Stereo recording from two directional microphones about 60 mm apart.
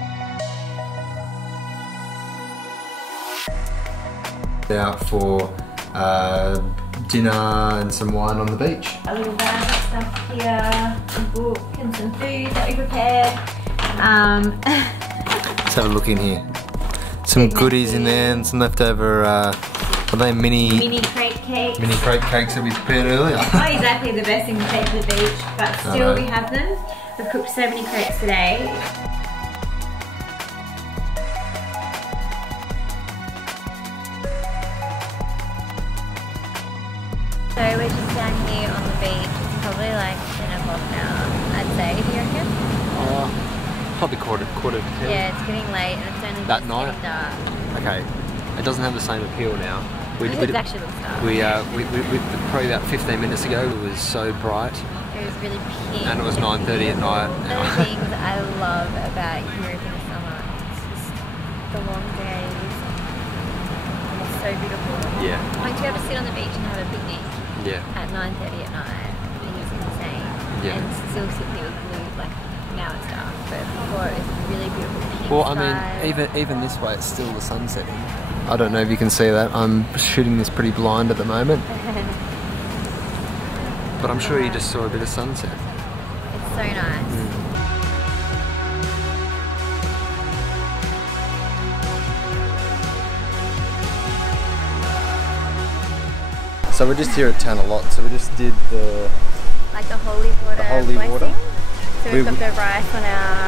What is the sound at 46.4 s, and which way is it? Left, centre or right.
Speech, centre.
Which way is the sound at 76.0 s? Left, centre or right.
Right.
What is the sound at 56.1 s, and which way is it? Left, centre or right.
Speech, centre.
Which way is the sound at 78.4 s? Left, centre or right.
Centre.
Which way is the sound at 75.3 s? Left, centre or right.
Right.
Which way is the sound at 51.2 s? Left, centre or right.
Centre.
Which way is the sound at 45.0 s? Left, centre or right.
Centre.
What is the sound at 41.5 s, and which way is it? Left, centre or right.
Air conditioning, centre.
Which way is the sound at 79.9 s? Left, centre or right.
Right.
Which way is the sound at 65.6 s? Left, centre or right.
Centre.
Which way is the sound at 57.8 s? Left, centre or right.
Centre.